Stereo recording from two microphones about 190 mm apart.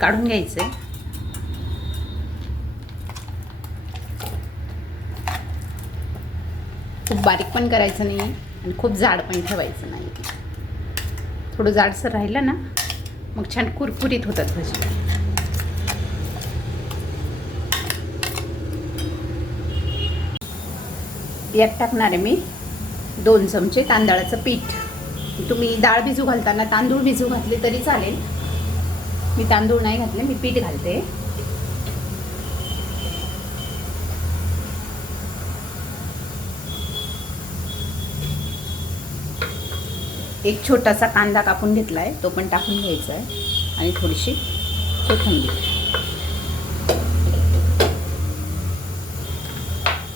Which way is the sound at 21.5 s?
10° left (ahead or behind).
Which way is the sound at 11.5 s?
20° left (ahead or behind).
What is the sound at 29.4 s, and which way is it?
A woman's voice, 25° left (ahead or behind).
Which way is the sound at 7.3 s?
25° left (ahead or behind).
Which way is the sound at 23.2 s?
15° left (ahead or behind).